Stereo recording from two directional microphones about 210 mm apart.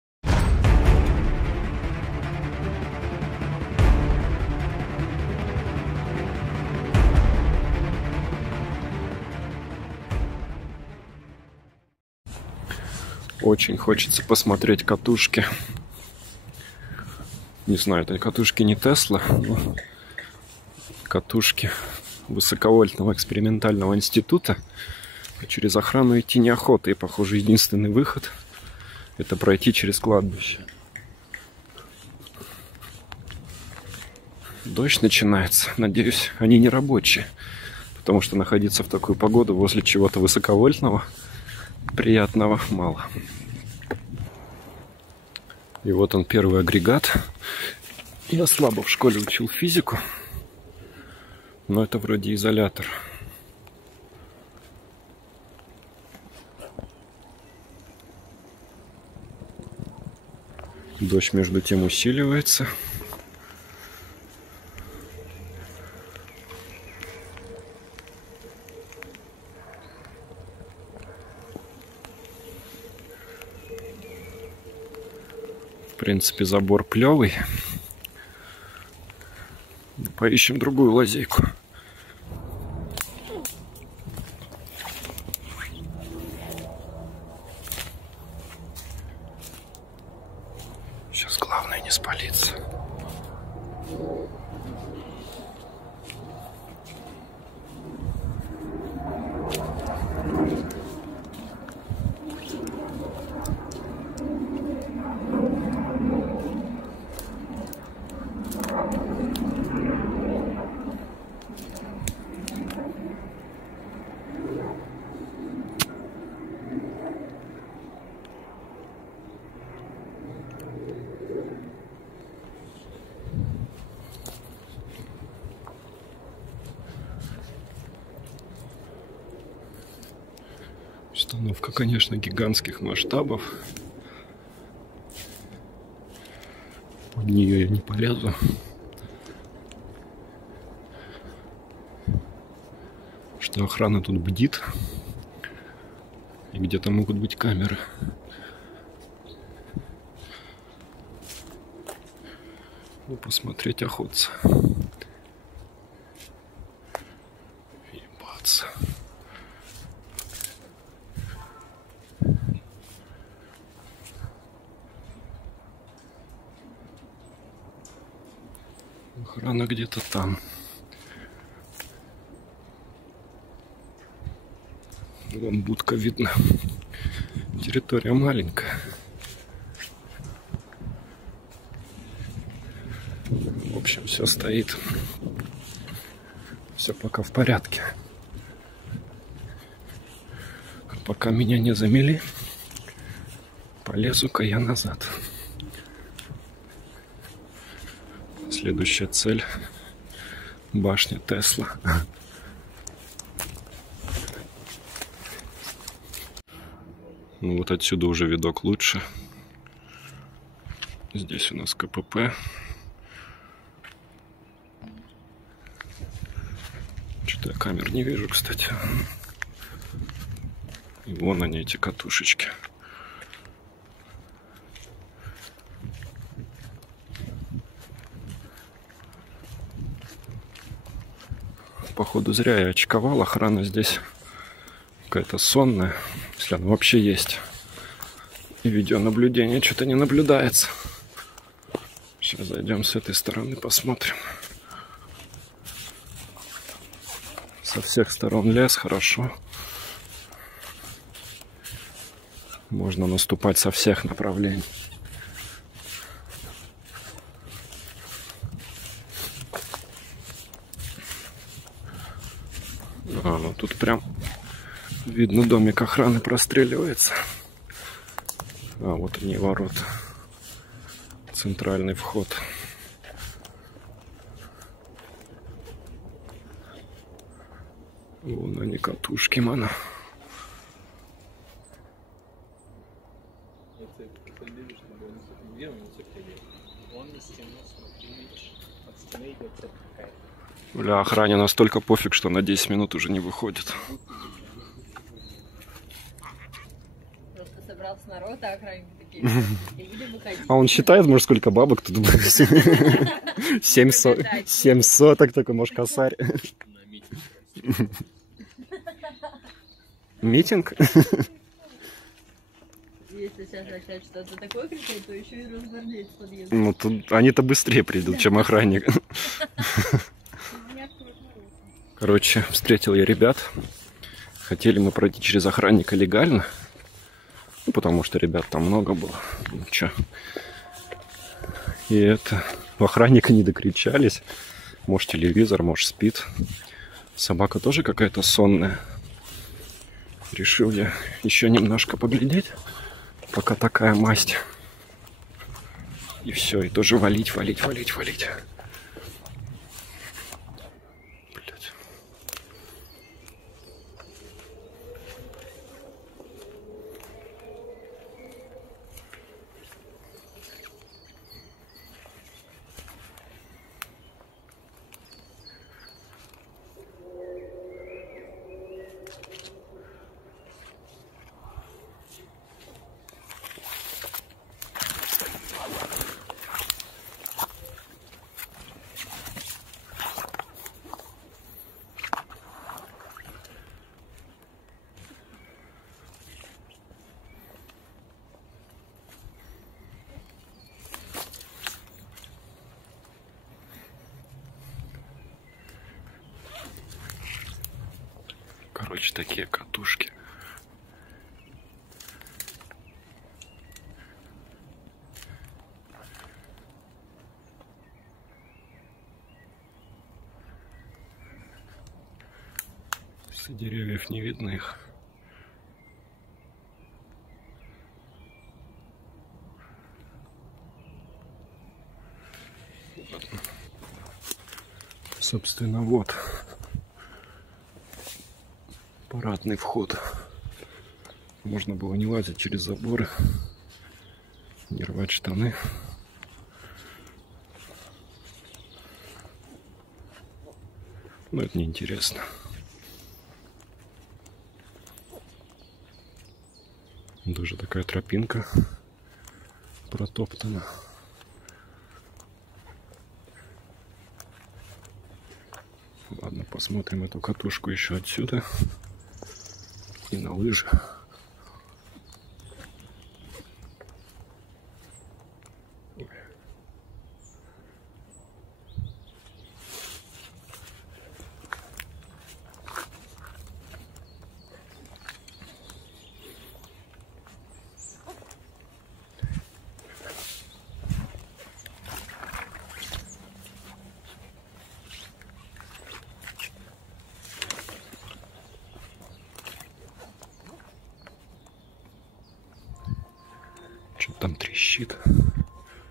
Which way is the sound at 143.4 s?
10° left (ahead or behind).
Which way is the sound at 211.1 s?
5° right (ahead or behind).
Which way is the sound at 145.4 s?
5° right (ahead or behind).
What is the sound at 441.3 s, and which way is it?
Speech, centre (ahead or behind).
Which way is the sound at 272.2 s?
Centre (ahead or behind).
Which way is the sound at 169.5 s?
Centre (ahead or behind).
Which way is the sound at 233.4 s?
5° left (ahead or behind).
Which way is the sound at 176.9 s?
Centre (ahead or behind).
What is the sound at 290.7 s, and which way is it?
Speech, 5° right (ahead or behind).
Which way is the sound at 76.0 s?
5° right (ahead or behind).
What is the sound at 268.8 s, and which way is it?
Speech, centre (ahead or behind).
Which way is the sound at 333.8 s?
Centre (ahead or behind).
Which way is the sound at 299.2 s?
10° right (ahead or behind).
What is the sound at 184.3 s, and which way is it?
Speech, centre (ahead or behind).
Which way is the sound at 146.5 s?
Centre (ahead or behind).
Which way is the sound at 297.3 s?
50° right (ahead or behind).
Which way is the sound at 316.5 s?
Centre (ahead or behind).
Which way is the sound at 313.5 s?
55° right (ahead or behind).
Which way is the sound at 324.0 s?
Centre (ahead or behind).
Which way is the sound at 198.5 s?
Centre (ahead or behind).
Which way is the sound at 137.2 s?
10° left (ahead or behind).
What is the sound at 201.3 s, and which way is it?
Speech, 5° right (ahead or behind).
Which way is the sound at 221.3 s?
5° right (ahead or behind).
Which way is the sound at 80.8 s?
10° left (ahead or behind).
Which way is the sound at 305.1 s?
25° right (ahead or behind).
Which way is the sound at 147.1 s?
25° left (ahead or behind).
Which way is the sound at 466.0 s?
10° right (ahead or behind).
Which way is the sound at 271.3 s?
5° right (ahead or behind).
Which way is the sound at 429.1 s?
5° right (ahead or behind).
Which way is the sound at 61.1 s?
25° right (ahead or behind).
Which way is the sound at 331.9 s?
Centre (ahead or behind).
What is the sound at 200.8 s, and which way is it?
Speech, 5° left (ahead or behind).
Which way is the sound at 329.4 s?
5° left (ahead or behind).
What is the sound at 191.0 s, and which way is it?
Speech, 5° right (ahead or behind).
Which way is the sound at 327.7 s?
5° left (ahead or behind).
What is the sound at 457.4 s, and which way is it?
Speech, centre (ahead or behind).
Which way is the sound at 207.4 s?
Centre (ahead or behind).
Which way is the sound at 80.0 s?
5° right (ahead or behind).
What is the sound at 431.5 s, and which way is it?
Speech, 10° right (ahead or behind).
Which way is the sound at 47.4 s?
5° left (ahead or behind).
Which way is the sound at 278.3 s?
15° right (ahead or behind).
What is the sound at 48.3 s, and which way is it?
Speech, 5° right (ahead or behind).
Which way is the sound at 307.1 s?
20° right (ahead or behind).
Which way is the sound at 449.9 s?
20° right (ahead or behind).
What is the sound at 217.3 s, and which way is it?
Speech, 5° left (ahead or behind).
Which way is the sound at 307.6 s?
10° right (ahead or behind).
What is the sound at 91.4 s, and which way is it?
Whispering, 10° left (ahead or behind).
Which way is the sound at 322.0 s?
5° left (ahead or behind).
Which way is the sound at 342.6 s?
20° right (ahead or behind).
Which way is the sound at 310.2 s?
15° right (ahead or behind).